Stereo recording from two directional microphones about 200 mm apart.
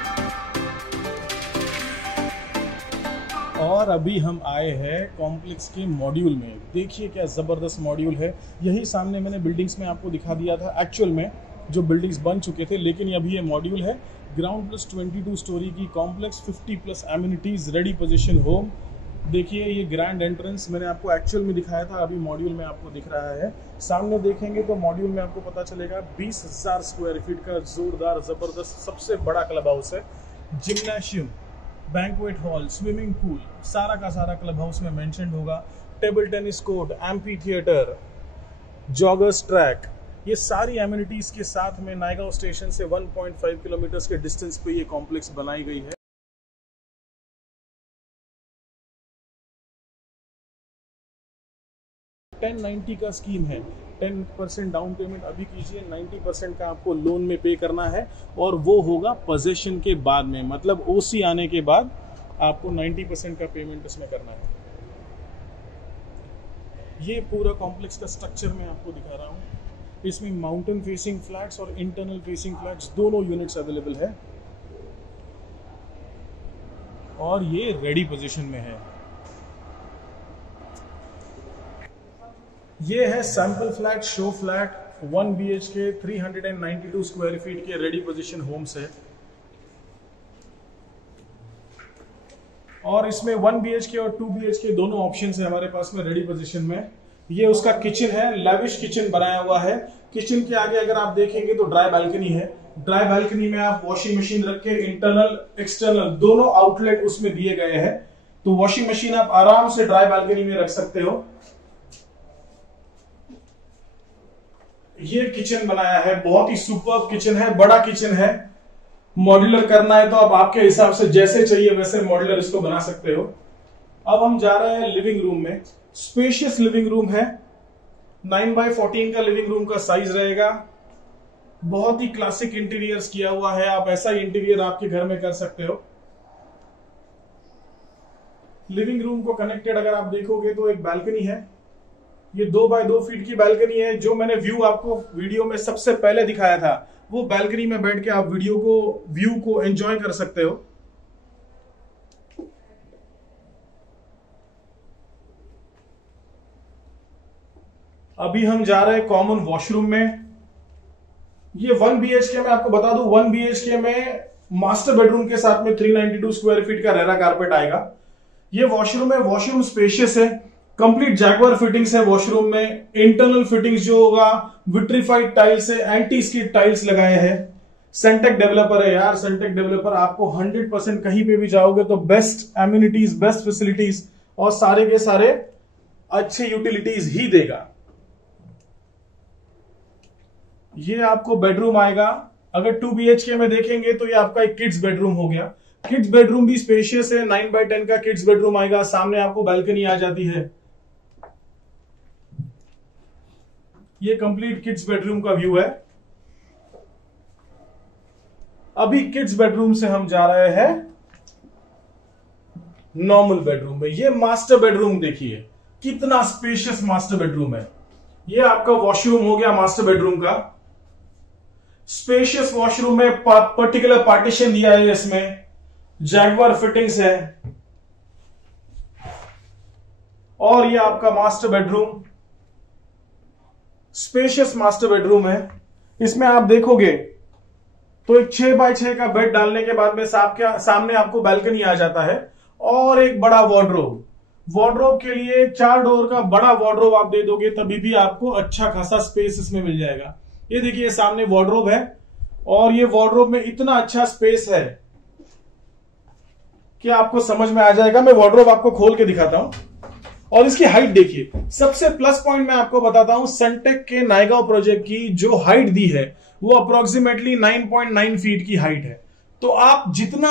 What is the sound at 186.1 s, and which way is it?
A man's voice, 15° left (ahead or behind).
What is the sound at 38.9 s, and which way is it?
Speech, 15° left (ahead or behind).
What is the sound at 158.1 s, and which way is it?
A man's voice, 10° left (ahead or behind).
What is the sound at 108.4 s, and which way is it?
Speech, 35° right (ahead or behind).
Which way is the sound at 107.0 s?
25° right (ahead or behind).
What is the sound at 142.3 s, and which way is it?
A man's voice, 15° left (ahead or behind).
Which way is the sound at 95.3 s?
35° right (ahead or behind).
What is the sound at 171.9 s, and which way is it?
A man's voice, 25° right (ahead or behind).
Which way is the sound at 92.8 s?
Centre (ahead or behind).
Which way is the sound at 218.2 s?
15° left (ahead or behind).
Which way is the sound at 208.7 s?
15° left (ahead or behind).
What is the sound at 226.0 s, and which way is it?
Speech, 30° left (ahead or behind).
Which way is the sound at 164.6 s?
20° right (ahead or behind).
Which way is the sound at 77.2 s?
25° left (ahead or behind).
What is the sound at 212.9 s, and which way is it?
A man's voice, 20° left (ahead or behind).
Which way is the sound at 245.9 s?
25° right (ahead or behind).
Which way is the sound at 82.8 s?
15° left (ahead or behind).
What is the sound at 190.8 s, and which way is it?
A man's voice, 15° left (ahead or behind).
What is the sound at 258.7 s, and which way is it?
Speech, 40° left (ahead or behind).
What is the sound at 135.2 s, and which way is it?
Speech, 30° right (ahead or behind).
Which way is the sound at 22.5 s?
20° left (ahead or behind).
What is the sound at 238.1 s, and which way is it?
Speech, 10° left (ahead or behind).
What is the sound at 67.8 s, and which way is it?
Speech, 30° left (ahead or behind).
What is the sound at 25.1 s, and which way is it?
Speech, 15° left (ahead or behind).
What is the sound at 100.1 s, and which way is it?
A man's voice, 20° right (ahead or behind).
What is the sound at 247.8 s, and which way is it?
A man's voice, 35° right (ahead or behind).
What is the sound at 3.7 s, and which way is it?
Speech, 20° left (ahead or behind).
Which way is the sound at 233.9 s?
15° left (ahead or behind).